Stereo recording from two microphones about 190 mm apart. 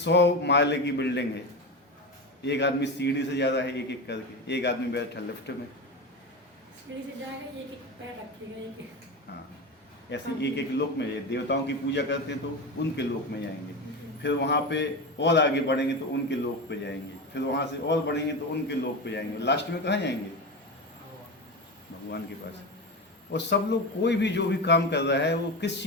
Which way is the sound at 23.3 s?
65° left (ahead or behind).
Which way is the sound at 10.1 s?
65° left (ahead or behind).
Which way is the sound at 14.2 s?
65° left (ahead or behind).